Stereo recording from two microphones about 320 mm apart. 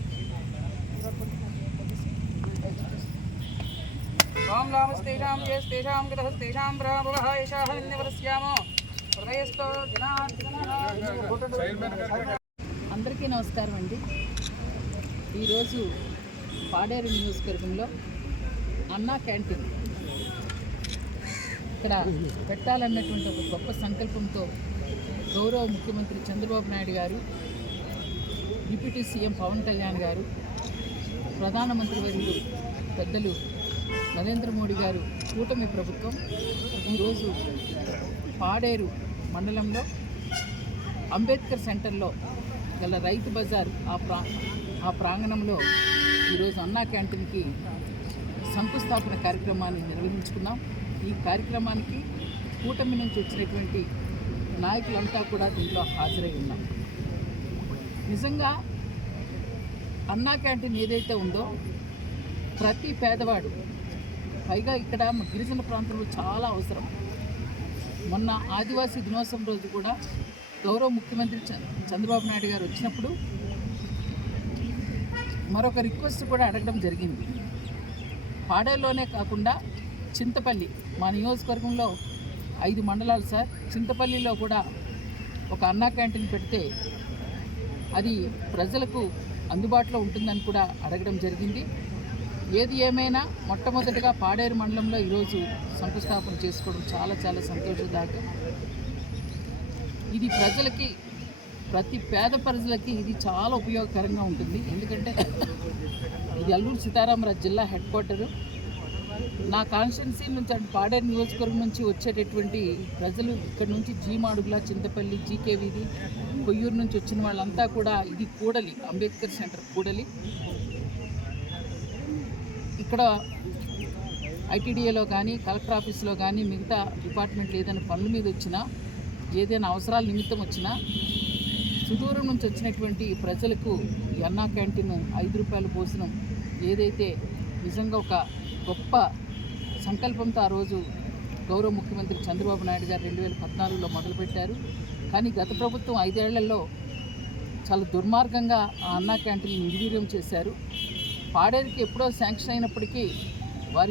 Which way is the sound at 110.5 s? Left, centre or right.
Centre.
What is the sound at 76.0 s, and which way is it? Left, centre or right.
Speech, centre.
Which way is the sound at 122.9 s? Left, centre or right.
Centre.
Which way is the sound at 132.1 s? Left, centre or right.
Centre.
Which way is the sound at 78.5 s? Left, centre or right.
Centre.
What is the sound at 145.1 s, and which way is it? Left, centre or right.
Speech, centre.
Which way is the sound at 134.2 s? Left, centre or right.
Centre.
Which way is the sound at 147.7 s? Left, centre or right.
Centre.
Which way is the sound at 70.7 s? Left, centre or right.
Centre.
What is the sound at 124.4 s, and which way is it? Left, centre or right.
Speech, centre.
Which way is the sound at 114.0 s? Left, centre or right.
Centre.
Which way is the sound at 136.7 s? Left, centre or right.
Centre.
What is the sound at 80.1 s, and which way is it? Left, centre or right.
Speech, centre.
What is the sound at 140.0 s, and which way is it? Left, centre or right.
Speech, centre.